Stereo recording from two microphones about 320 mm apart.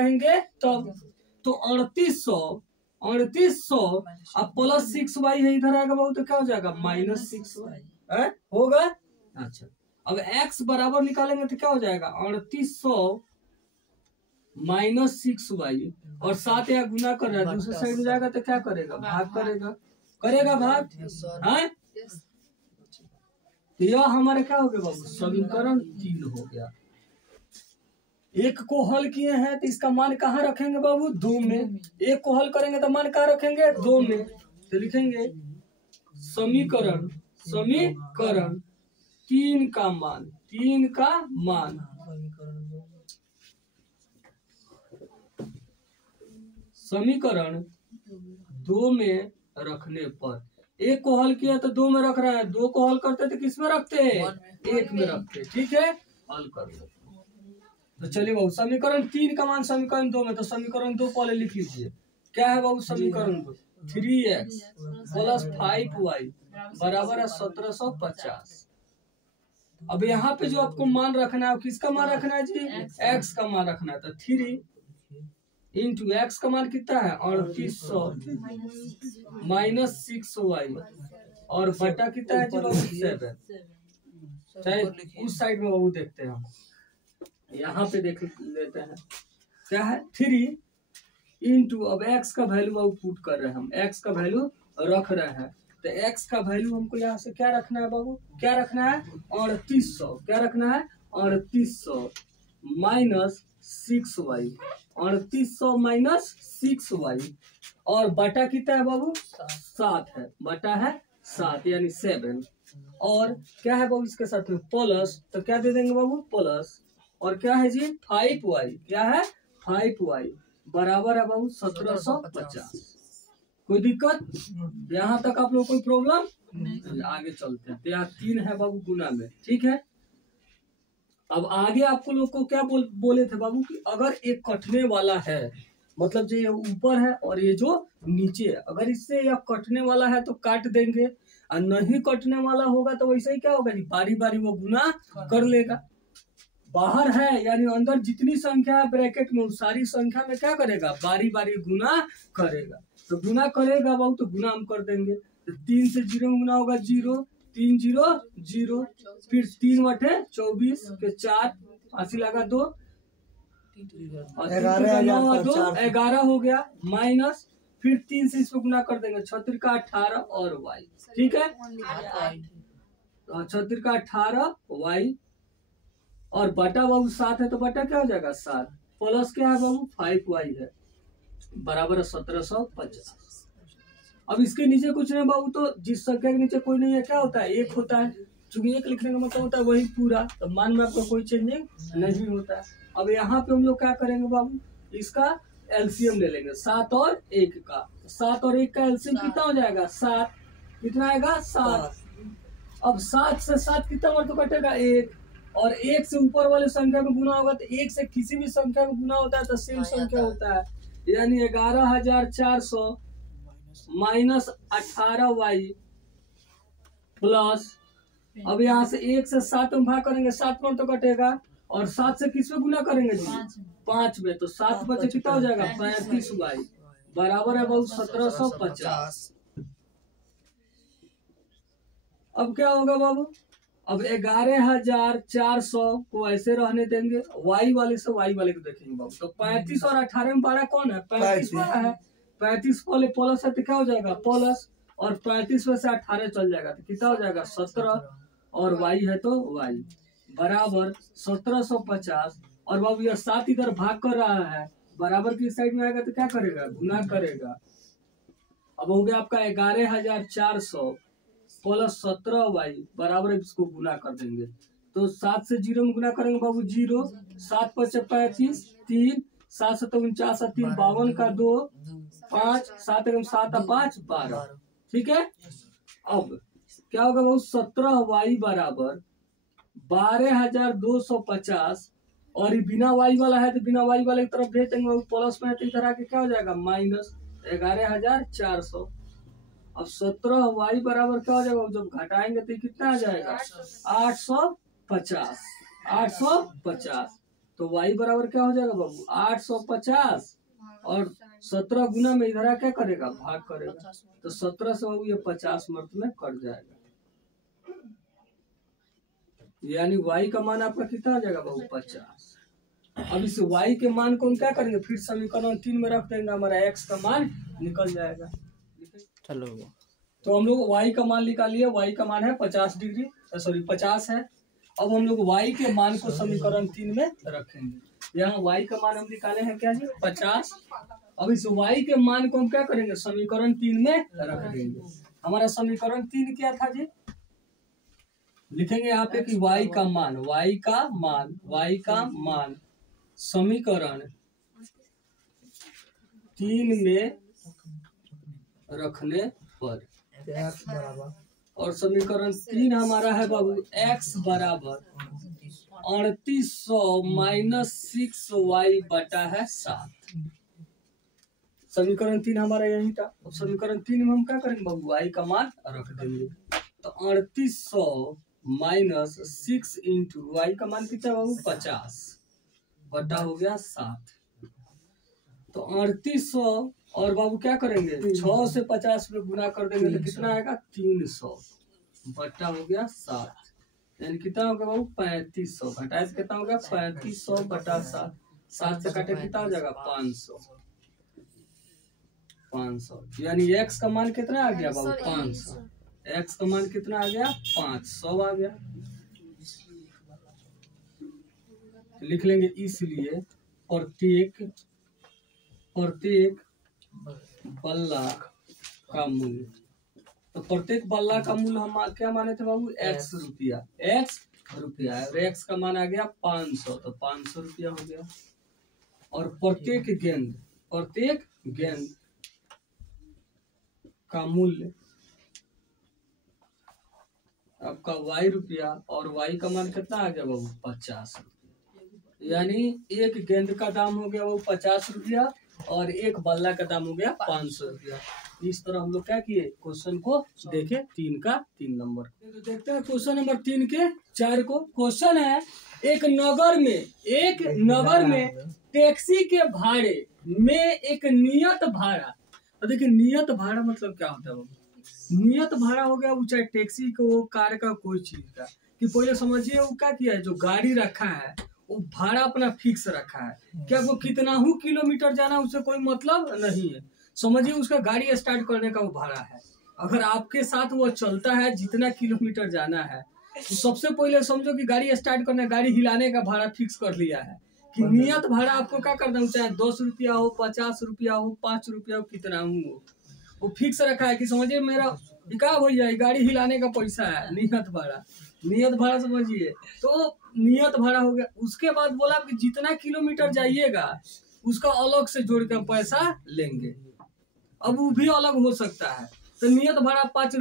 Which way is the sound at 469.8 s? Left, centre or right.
Left.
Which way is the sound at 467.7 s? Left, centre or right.
Left.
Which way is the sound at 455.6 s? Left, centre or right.
Left.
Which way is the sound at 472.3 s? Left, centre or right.
Left.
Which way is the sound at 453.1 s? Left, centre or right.
Left.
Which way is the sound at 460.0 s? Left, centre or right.
Left.